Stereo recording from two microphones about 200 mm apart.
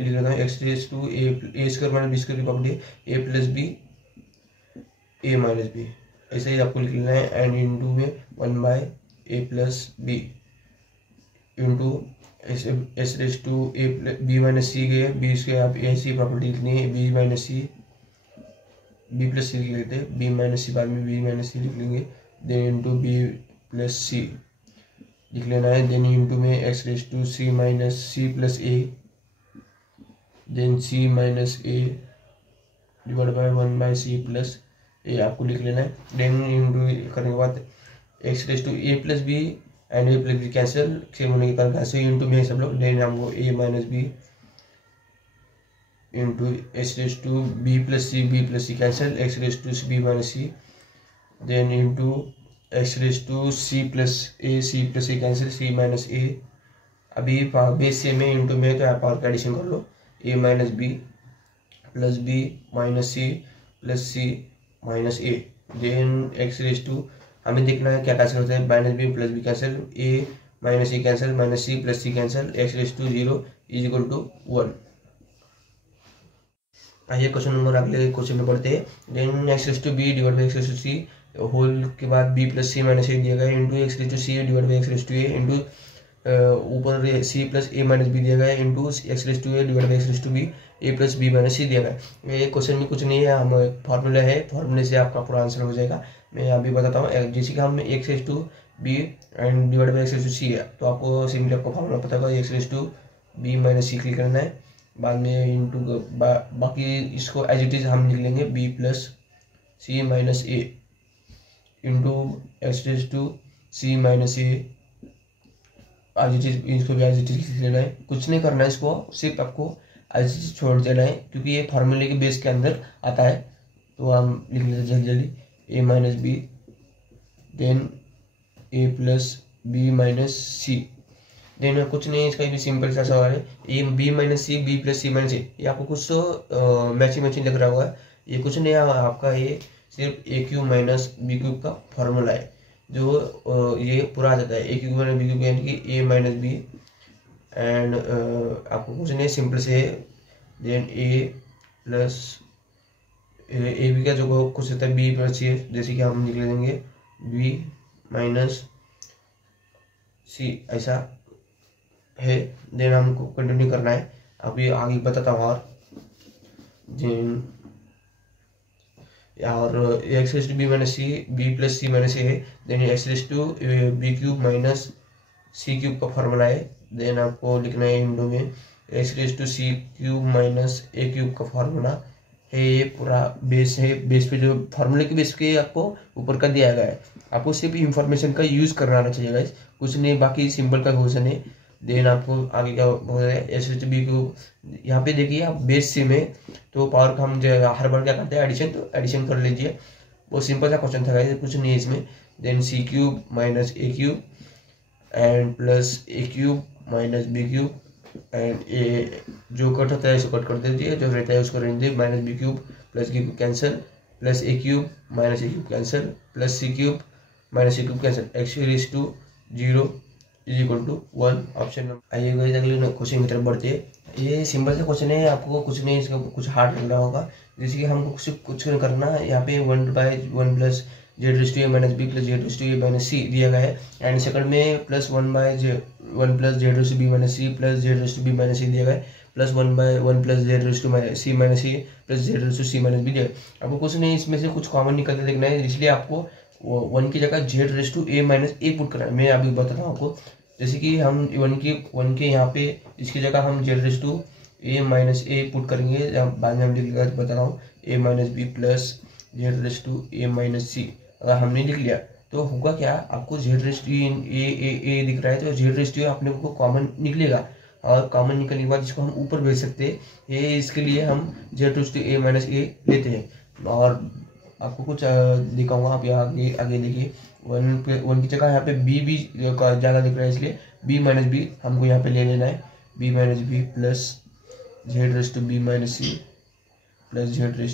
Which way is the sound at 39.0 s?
50° left (ahead or behind).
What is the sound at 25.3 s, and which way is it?
Speech, 45° left (ahead or behind).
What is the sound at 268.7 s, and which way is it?
A man's voice, 45° left (ahead or behind).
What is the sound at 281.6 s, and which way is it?
Speech, 40° left (ahead or behind).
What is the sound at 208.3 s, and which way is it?
Speech, 50° left (ahead or behind).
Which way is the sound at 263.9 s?
45° left (ahead or behind).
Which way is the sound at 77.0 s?
55° left (ahead or behind).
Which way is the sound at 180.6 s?
50° left (ahead or behind).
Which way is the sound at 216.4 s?
50° left (ahead or behind).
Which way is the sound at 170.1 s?
55° left (ahead or behind).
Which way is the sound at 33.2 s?
45° left (ahead or behind).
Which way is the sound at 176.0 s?
55° left (ahead or behind).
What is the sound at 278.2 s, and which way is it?
A man's voice, 50° left (ahead or behind).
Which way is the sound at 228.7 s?
45° left (ahead or behind).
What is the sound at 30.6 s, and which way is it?
Speech, 45° left (ahead or behind).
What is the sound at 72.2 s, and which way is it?
Speech, 55° left (ahead or behind).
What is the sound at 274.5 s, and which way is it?
A man's voice, 45° left (ahead or behind).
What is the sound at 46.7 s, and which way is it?
Speech, 50° left (ahead or behind).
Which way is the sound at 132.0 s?
55° left (ahead or behind).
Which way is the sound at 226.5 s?
45° left (ahead or behind).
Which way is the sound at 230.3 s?
50° left (ahead or behind).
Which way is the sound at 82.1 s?
50° left (ahead or behind).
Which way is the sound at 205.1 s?
50° left (ahead or behind).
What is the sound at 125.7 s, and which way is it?
Speech, 45° left (ahead or behind).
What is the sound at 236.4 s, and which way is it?
Speech, 45° left (ahead or behind).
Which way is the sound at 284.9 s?
45° left (ahead or behind).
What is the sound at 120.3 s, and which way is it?
Speech, 45° left (ahead or behind).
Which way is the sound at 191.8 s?
45° left (ahead or behind).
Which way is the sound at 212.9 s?
50° left (ahead or behind).